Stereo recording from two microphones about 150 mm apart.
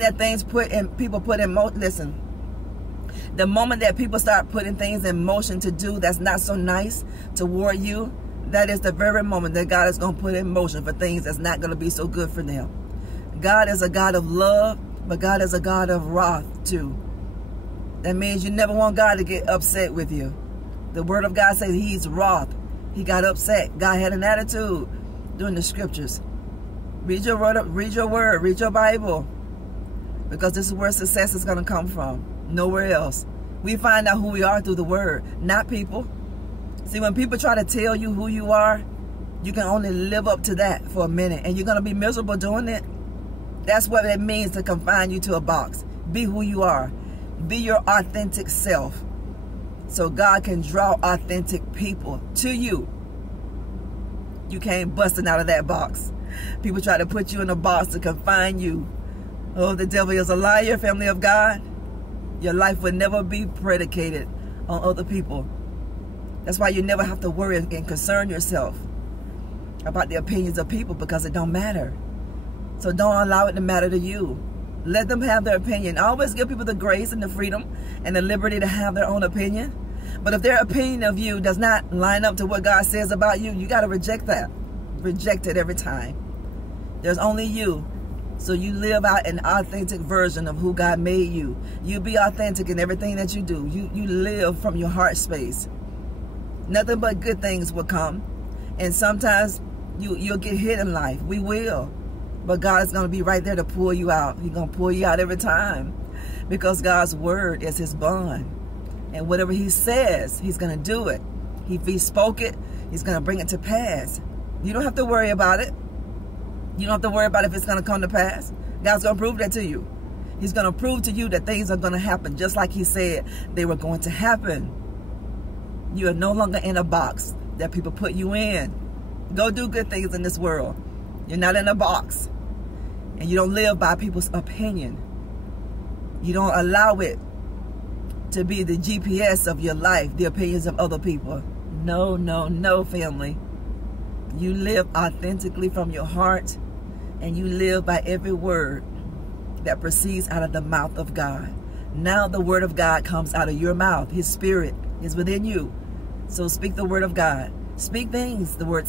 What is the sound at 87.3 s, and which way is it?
Speech, 70° right (ahead or behind).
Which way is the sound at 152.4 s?
70° right (ahead or behind).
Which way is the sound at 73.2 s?
80° right.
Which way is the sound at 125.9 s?
75° right (ahead or behind).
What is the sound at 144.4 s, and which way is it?
Speech, 70° right (ahead or behind).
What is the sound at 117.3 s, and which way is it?
Speech, 75° right (ahead or behind).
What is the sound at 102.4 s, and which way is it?
A man's voice, 75° right (ahead or behind).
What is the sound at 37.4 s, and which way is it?
Speech, 70° right (ahead or behind).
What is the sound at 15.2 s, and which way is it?
Speech, 75° right (ahead or behind).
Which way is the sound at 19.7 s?
80° right.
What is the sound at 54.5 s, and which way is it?
A man's voice, 75° right (ahead or behind).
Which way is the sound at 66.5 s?
70° right (ahead or behind).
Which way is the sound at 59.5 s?
70° right (ahead or behind).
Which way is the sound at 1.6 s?
85° right.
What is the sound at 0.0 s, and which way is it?
Speech, 75° right (ahead or behind).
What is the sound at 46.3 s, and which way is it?
A man's voice, 70° right (ahead or behind).